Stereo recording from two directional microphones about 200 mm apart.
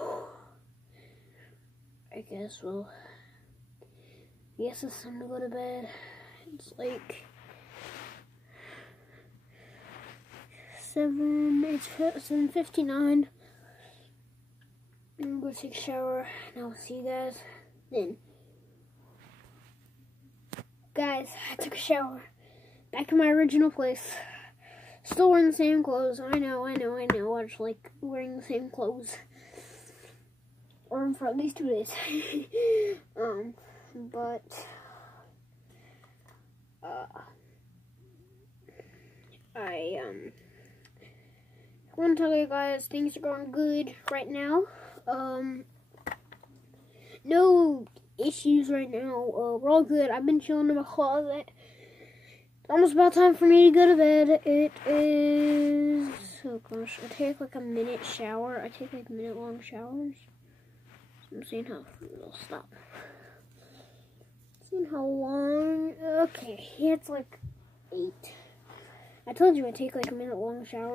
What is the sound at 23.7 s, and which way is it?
A child's voice, 5° left (ahead or behind).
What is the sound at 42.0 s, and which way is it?
A child's voice, 10° left (ahead or behind).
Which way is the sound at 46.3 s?
40° left (ahead or behind).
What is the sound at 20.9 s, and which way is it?
Speech, 10° left (ahead or behind).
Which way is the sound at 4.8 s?
5° left (ahead or behind).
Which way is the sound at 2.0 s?
5° left (ahead or behind).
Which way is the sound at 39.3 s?
5° left (ahead or behind).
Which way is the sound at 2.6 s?
Centre (ahead or behind).